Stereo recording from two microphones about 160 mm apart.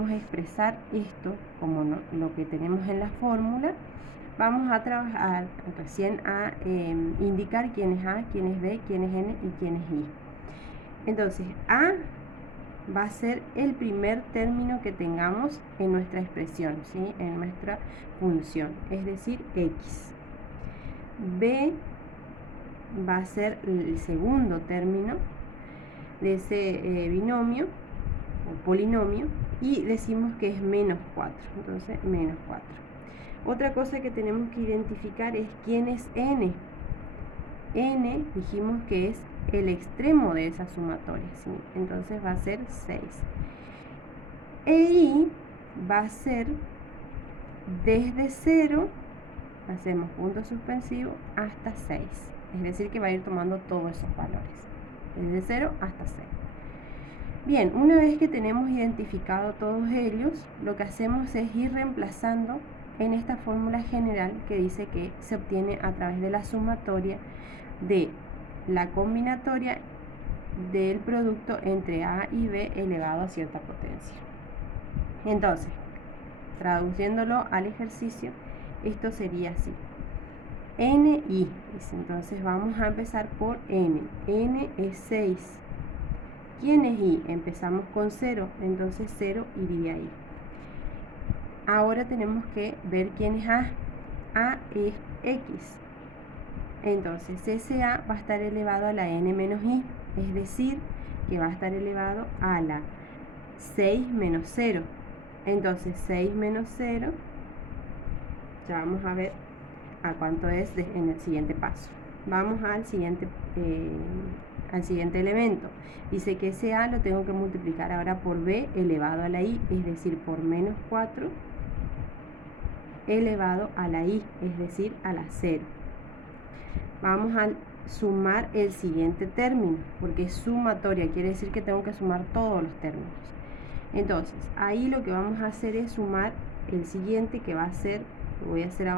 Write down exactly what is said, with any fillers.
Vamos a expresar esto como no, lo que tenemos en la fórmula. Vamos a trabajar recién a eh, indicar quién es A, quién es B, quién es N y quién es I. Entonces, A va a ser el primer término que tengamos en nuestra expresión, ¿sí? En nuestra función, es decir, X. B va a ser el segundo término de ese eh, binomio o polinomio y decimos que es menos cuatro, entonces menos cuatro. Otra cosa que tenemos que identificar es quién es N. N dijimos que es el extremo de esa sumatoria, ¿sí? Entonces va a ser seis. E I va a ser desde cero, hacemos punto suspensivo, hasta seis. Es decir, que va a ir tomando todos esos valores, desde cero hasta seis. Bien, una vez que tenemos identificado todos ellos, lo que hacemos es ir reemplazando en esta fórmula general que dice que se obtiene a través de la sumatoria de la combinatoria del producto entre A y B elevado a cierta potencia. Entonces, traduciéndolo al ejercicio, esto sería así: N I. Entonces vamos a empezar por N. N es seis. ¿Quién es I? Empezamos con cero, entonces cero iría ahí. Ahora tenemos que ver quién es A. A es X. Entonces ese A va a estar elevado a la N menos I, es decir, que va a estar elevado a la seis menos cero. Entonces seis menos cero, ya vamos a ver a cuánto es de, en el siguiente paso. Vamos al siguiente, eh, al siguiente elemento. Dice que ese A lo tengo que multiplicar ahora por B elevado a la I, es decir, por menos cuatro elevado a la I, es decir, a la cero. Vamos a sumar el siguiente término, porque es sumatoria, quiere decir que tengo que sumar todos los términos. Entonces, ahí lo que vamos a hacer es sumar el siguiente, que va a ser, lo voy a hacer abajo,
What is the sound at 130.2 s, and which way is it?
A woman's voice, 90° right.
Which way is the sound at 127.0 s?
90° right.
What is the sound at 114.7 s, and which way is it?
A woman's voice, 85° right.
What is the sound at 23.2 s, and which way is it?
A woman's voice, 90° right.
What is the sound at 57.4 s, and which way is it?
A woman's voice, 70° right (ahead or behind).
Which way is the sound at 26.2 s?
90° right.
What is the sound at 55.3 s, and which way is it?
A woman's voice, 80° right.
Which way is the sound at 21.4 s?
90° right.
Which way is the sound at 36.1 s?
90° right.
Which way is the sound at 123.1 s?
90° right.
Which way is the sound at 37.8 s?
90° right.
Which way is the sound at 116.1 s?
90° right.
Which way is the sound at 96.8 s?
80° right.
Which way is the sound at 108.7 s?
60° right (ahead or behind).